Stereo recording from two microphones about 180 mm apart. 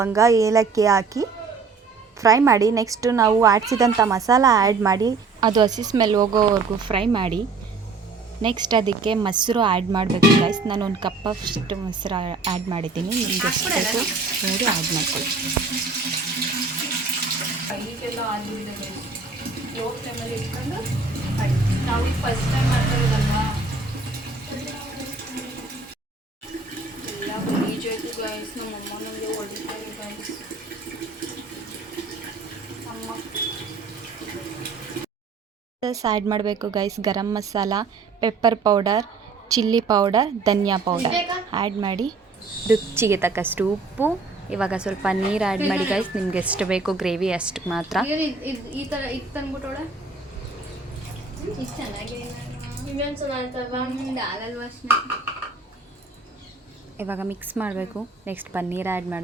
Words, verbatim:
ಲವಂಗ ಏಲಕ್ಕಿ ಹಾಕಿ ಫ್ರೈ ಮಾಡಿ ನೆಕ್ಸ್ಟ್ ನಾವು ಆಡಿಸಿದಂಥ ಮಸಾಲ ಆ್ಯಡ್ ಮಾಡಿ ಅದು ಹಸಿ ಸ್ಮೆಲ್ ಹೋಗೋವರೆಗೂ ಫ್ರೈ ಮಾಡಿ ನೆಕ್ಸ್ಟ್ ಅದಕ್ಕೆ ಮೊಸರು ಆ್ಯಡ್ ಮಾಡಬೇಕು ಗೈಸ್. ನಾನು ಒಂದು ಕಪ್ ಅಷ್ಟು ಮೊಸರು ಆ್ಯಡ್ ಮಾಡಿದ್ದೀನಿ. ನಿಮಗೆ ಎಷ್ಟು ಬೇಕು ನೋಡಿ ಆ್ಯಡ್ ಮಾಡ್ಕೊಳ್ಳಿ. ಆ್ಯಡ್ ಮಾಡಬೇಕು guys. Garam masala, pepper powder, chilli powder, ಧನಿಯಾ ಪೌಡರ್ ಆ್ಯಡ್ ಮಾಡಿ ರುಚಿಗೆ ತಕ್ಕಷ್ಟು ಉಪ್ಪು. ಇವಾಗ ಸ್ವಲ್ಪ ನೀರು ಆ್ಯಡ್ ಮಾಡಿ ಗೈಸ್. ನಿಮ್ಗೆ ಎಷ್ಟು ಬೇಕು ಗ್ರೇವಿ ಅಷ್ಟು ಮಾತ್ರ. ಇವಾಗ ಮಿಕ್ಸ್ ಮಾಡಬೇಕು. ನೆಕ್ಸ್ಟ್ ಪನ್ನೀರ್ ಆ್ಯಡ್ ಮಾಡಬೇಕು.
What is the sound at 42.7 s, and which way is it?
A woman's voice, 15° right (ahead or behind).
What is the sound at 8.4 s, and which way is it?
A woman's voice, 25° right (ahead or behind).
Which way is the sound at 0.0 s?
15° right (ahead or behind).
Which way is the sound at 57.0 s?
10° right (ahead or behind).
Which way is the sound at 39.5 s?
20° right (ahead or behind).